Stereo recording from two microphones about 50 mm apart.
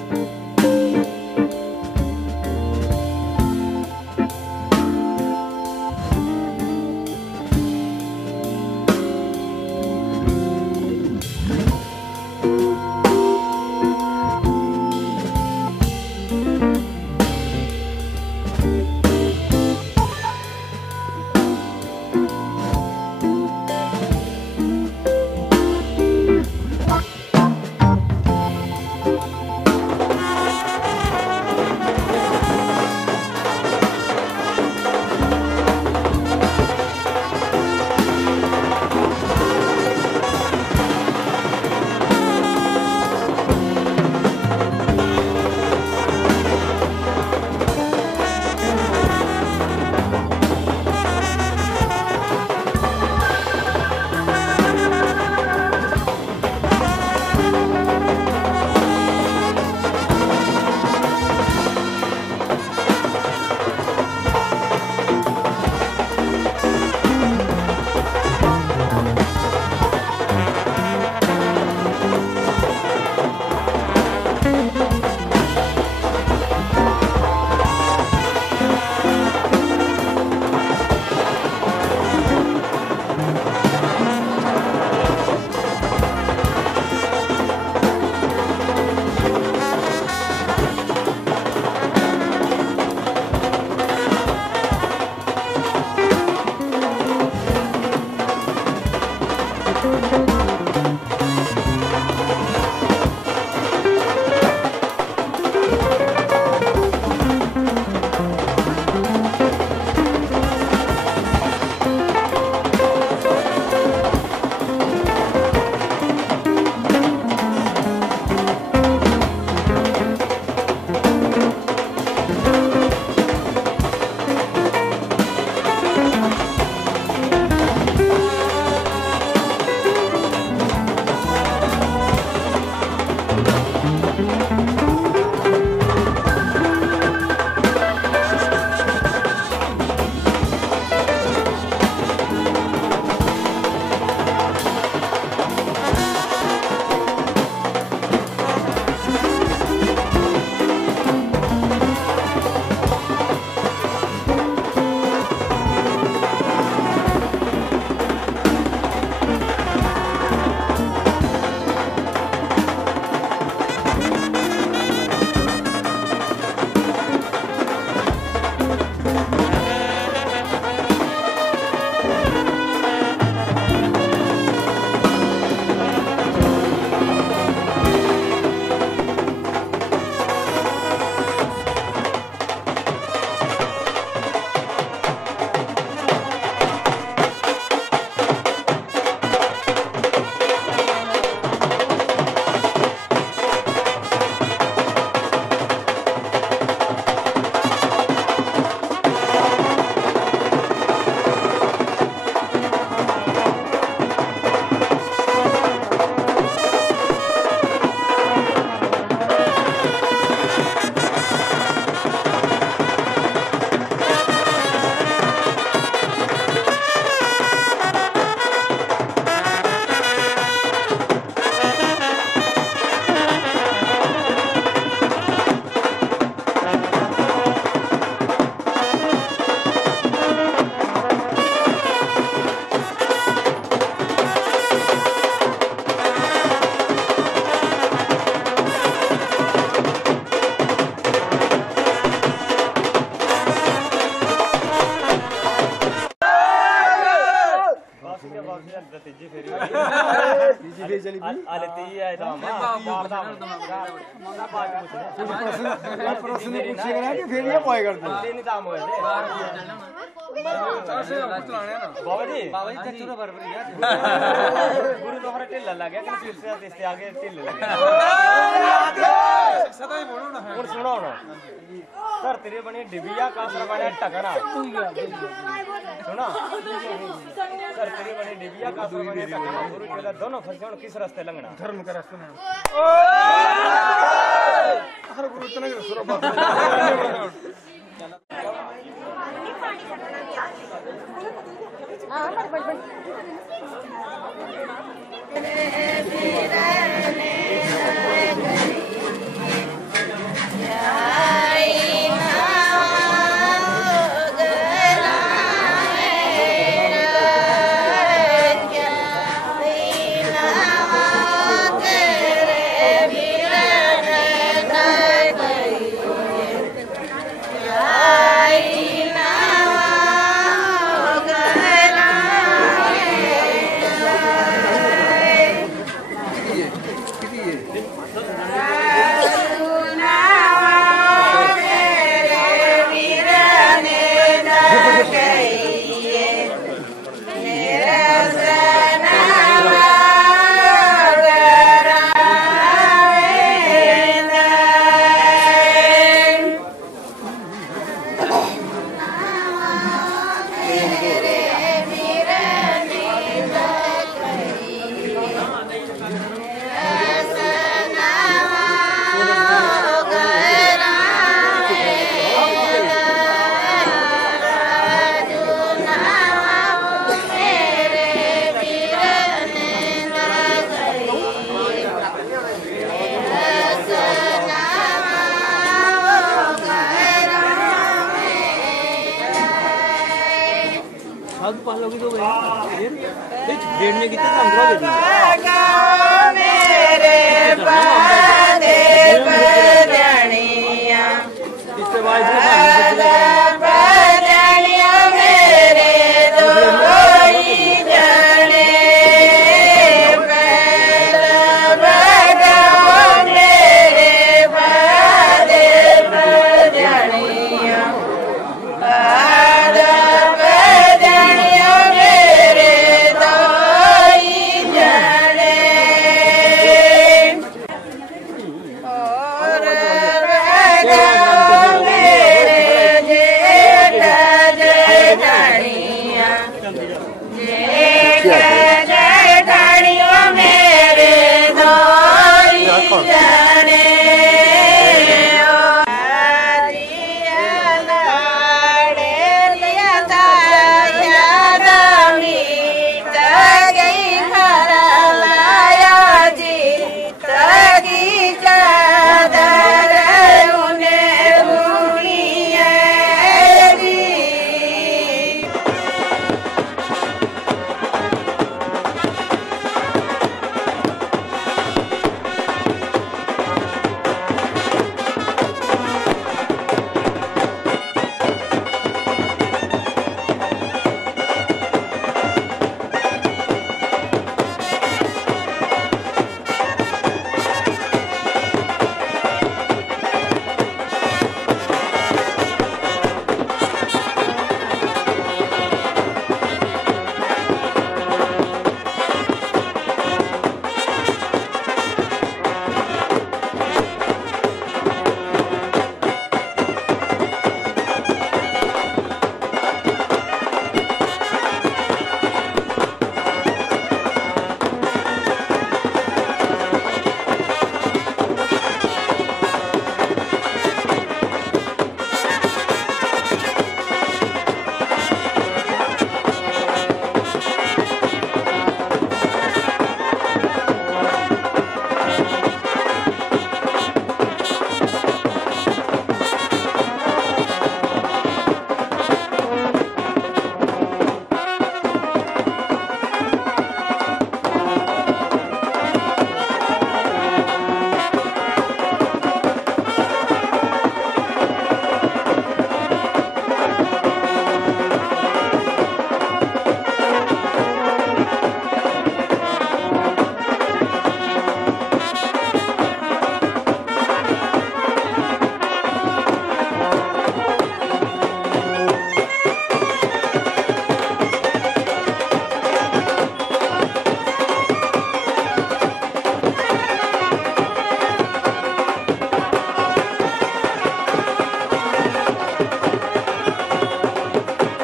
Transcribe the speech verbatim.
धरती बनी डिबिया कासर बने टकरा सुना धरती बनी डिबिया कासर बने टकरा गुरु चला दोनों फंसे किस रास्ते लंघना धर्म का रास्ता हर गुरु इतना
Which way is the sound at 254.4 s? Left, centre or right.
Centre.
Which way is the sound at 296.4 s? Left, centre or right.
Right.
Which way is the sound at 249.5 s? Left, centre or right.
Centre.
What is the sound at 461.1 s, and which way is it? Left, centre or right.
Music, centre.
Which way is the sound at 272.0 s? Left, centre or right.
Centre.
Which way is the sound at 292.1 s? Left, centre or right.
Centre.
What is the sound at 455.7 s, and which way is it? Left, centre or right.
Music, centre.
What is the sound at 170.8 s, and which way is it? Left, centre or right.
Music, centre.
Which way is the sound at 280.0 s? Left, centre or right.
Centre.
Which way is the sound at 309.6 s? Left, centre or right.
Centre.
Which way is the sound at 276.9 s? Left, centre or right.
Right.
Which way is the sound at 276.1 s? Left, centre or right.
Centre.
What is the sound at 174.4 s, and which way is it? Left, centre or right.
Music, centre.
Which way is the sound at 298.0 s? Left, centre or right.
Right.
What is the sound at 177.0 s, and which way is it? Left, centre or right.
Music, right.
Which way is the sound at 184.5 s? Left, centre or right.
Centre.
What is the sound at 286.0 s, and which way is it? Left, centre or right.
Crowd, centre.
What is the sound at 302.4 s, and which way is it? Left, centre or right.
Music, centre.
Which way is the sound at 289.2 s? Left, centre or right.
Centre.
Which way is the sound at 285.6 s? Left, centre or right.
Centre.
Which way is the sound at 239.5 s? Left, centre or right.
Centre.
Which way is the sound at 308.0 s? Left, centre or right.
Centre.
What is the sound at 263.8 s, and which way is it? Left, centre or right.
Crowd, centre.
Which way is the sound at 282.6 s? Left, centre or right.
Centre.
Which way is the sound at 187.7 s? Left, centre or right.
Centre.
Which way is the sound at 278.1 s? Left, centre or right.
Centre.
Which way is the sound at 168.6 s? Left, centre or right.
Centre.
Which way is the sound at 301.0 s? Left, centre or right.
Centre.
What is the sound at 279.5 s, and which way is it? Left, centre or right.
Speech, right.